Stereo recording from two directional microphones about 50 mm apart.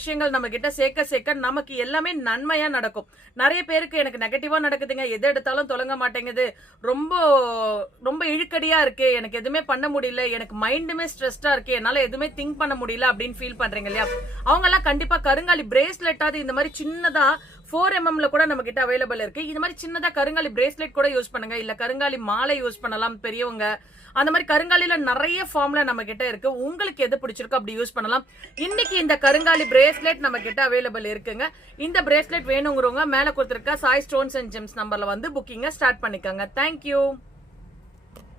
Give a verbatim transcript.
விஷயங்கள் நம்ம கிட்ட சேர்க்க சேர்க்க நமக்கு எல்லாமே நன்மையா நடக்கும். நிறைய பேருக்கு எனக்கு நெகட்டிவா நடக்குதுங்க, எது எடுத்தாலும் தொடங்க மாட்டேங்குது, ரொம்ப ரொம்ப இழுக்கடியா இருக்கு, எனக்கு எதுவுமே பண்ண முடியல, எனக்கு மைண்டுமே ஸ்ட்ரெஸ்டா இருக்கு, என்னால எதுவுமே திங்க் பண்ண முடியல அப்படின்னு ஃபீல் பண்றீங்க இல்லையா? அவங்க எல்லாம் கண்டிப்பா கருங்காலி பிரேஸ்லெட்டாவது இந்த மாதிரி சின்னதா ஃபோர் எம்எம்ல கூட நம்ம கிட்ட அவைலபிள் இருக்கு. இந்த மாதிரி சின்னதா கருங்காலி பிரேஸ்லெட் கூட யூஸ் பண்ணுங்க, இல்ல கருங்காலி மாலை யூஸ் பண்ணலாம் பெரியவங்க. அந்த மாதிரி கருங்காலில நிறைய ஃபார்ம்ல நம்ம கிட்ட இருக்கு. உங்களுக்கு எது பிடிச்சிருக்கோ அப்படி யூஸ் பண்ணலாம். இன்னைக்கு இந்த கருங்காலி பிரேஸ்லெட் நம்ம கிட்ட அவைலபிள் இருக்குங்க. இந்த பிரேஸ்லெட் வேணுங்கிறவங்க மேல கொடுத்திருக்க சாய் ஸ்டோன்ஸ் அண்ட் ஜெம்ஸ் நம்பர்ல வந்து புக்கிங்க ஸ்டார்ட் பண்ணிக்கோங்க. தேங்க்யூ.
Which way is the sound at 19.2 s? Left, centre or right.
Left.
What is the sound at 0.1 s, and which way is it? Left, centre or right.
Speech, left.